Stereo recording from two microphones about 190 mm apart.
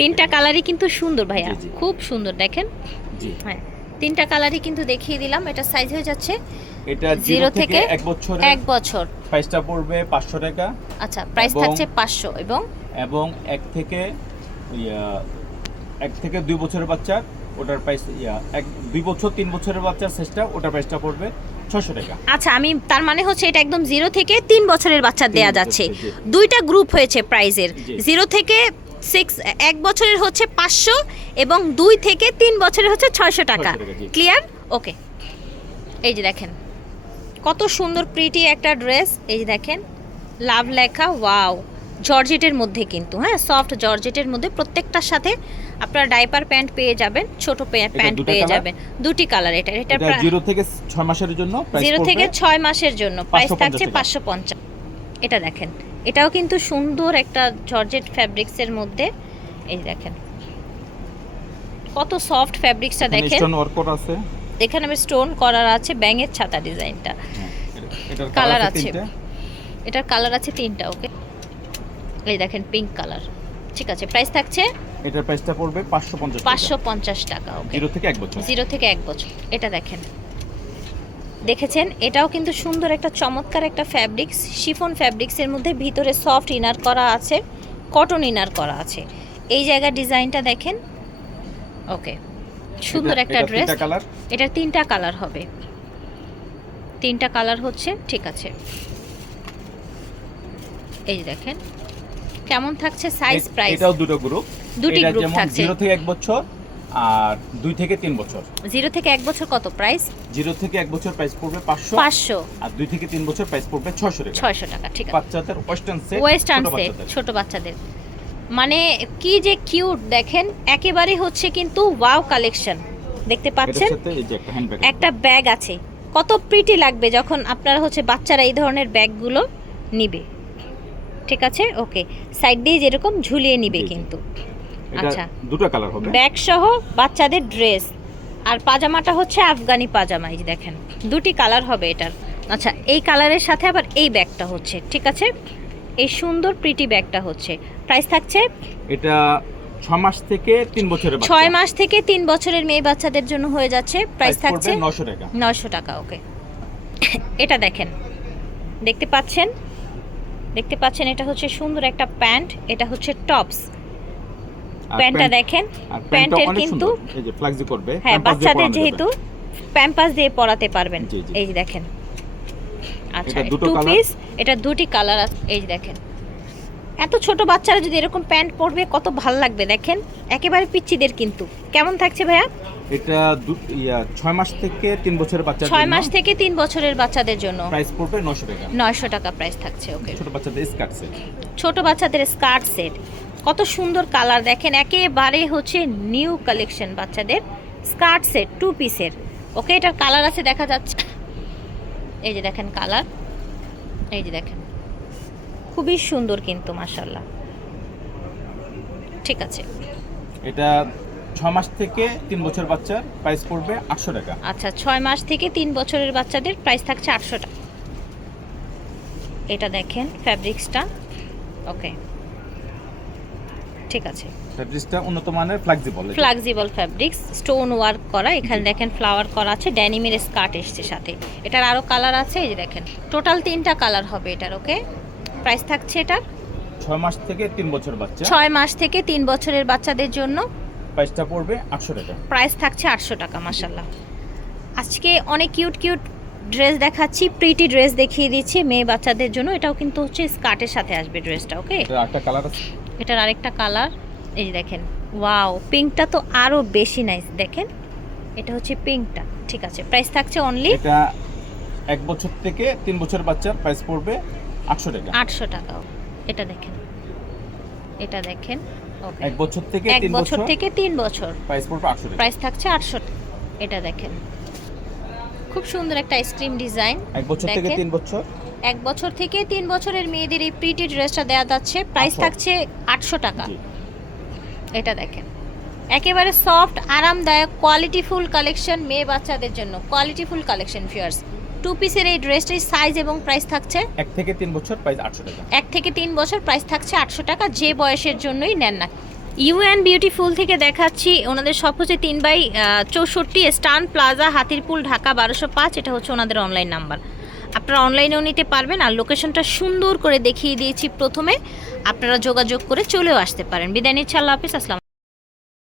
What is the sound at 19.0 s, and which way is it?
Speech, 10° right (ahead or behind).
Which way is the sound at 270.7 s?
10° right (ahead or behind).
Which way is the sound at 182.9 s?
15° right (ahead or behind).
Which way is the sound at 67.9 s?
Centre (ahead or behind).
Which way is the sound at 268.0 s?
10° right (ahead or behind).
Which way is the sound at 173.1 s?
5° right (ahead or behind).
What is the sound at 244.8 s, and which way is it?
A woman's voice, 10° right (ahead or behind).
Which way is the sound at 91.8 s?
Centre (ahead or behind).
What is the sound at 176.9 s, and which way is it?
Speech, 10° right (ahead or behind).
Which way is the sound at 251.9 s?
30° right (ahead or behind).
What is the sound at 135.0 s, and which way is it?
A woman's voice, centre (ahead or behind).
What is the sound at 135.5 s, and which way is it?
Speech, 15° right (ahead or behind).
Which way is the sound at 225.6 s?
10° right (ahead or behind).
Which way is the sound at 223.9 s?
5° right (ahead or behind).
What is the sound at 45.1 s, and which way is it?
Speech, centre (ahead or behind).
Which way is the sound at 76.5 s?
5° right (ahead or behind).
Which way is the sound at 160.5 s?
Centre (ahead or behind).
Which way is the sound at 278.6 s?
10° left (ahead or behind).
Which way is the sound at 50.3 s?
15° right (ahead or behind).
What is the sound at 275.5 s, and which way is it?
A woman's voice, centre (ahead or behind).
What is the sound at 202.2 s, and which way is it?
Speech, 5° right (ahead or behind).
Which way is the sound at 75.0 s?
15° right (ahead or behind).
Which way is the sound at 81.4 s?
5° right (ahead or behind).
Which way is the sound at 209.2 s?
Centre (ahead or behind).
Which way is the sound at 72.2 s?
5° right (ahead or behind).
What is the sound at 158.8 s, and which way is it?
A woman's voice, 5° right (ahead or behind).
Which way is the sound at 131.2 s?
5° left (ahead or behind).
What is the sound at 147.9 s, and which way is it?
A woman's voice, 10° right (ahead or behind).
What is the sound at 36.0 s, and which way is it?
A woman's voice, 5° right (ahead or behind).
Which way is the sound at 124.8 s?
5° right (ahead or behind).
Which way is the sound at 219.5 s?
5° right (ahead or behind).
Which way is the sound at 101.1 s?
5° right (ahead or behind).